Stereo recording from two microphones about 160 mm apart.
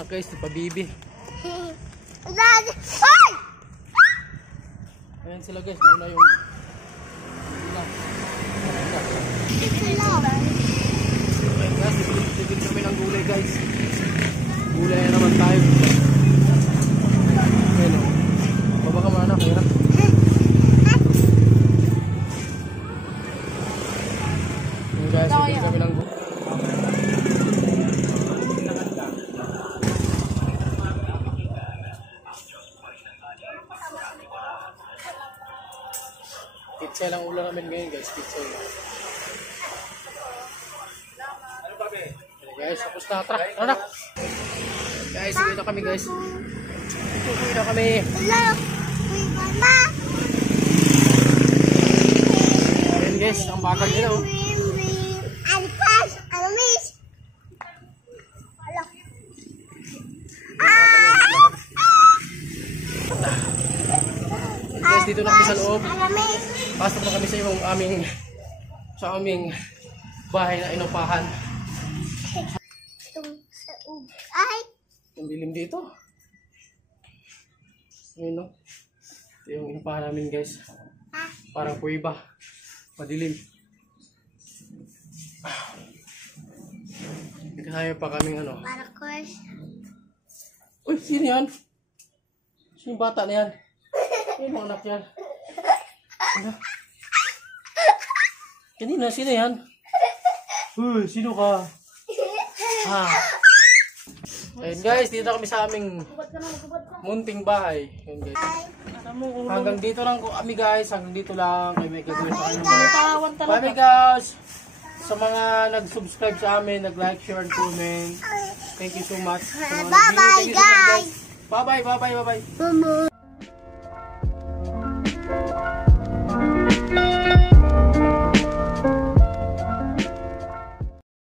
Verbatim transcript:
Guys, pabibi. Ayan sila guys, nauna yung sibig kami ng gulay guys. Gulay na naman tayo. Ayan o, baba ka mana, hirap. Ayan guys, sibig kami ng gulay. Pizza lang ulam namin ngayon guys, pizza lang. Ano ba be? Guys, tapos na, tara, tara. Guys, uwi na kami guys. Uwi na kami. Hello, uwi mama. Ayan guys, ang bakal nila oh. Alpas, alamis. Hello. Guys, dito na kami sa loob. Pasok na kami sa yung aming sa aming bahay na inupahan. Ay! Ang dilim dito. Ayun no? Ito yung inupahan namin guys. Parang kuiba. Madilim. Kasama pa kaming ano. Para course. Uy! Sino yan? Sino yung bata na yan? Sino yung anak yan? Ano? Kanina, sino yan? Uy, sino ka? Ha? Ayun guys, dito na kami sa aming munting bahay. Ayun guys. Hanggang dito lang kami guys, hanggang dito lang. Ay, may gagawin sa kanya. Bye guys! Sa mga nag-subscribe sa amin, nag-like, share, and comment. Thank you so much. Bye-bye guys! Bye-bye, bye-bye, bye-bye.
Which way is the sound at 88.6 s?
5° right (ahead or behind).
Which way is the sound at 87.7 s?
5° left (ahead or behind).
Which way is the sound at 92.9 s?
30° left (ahead or behind).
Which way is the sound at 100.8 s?
10° left (ahead or behind).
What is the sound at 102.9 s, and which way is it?
Speech, 10° left (ahead or behind).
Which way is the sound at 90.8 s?
25° left (ahead or behind).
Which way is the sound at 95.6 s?
15° left (ahead or behind).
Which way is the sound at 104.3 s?
Centre (ahead or behind).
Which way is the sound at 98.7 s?
10° left (ahead or behind).